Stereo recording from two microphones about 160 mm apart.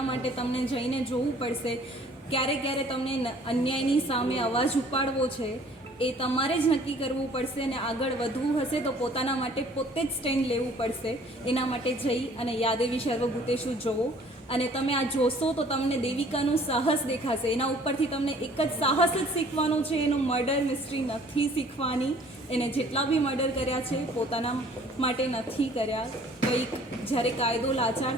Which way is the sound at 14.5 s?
35° left (ahead or behind).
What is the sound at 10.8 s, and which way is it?
A woman's voice, 35° left (ahead or behind).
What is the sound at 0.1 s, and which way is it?
A woman's voice, 35° left (ahead or behind).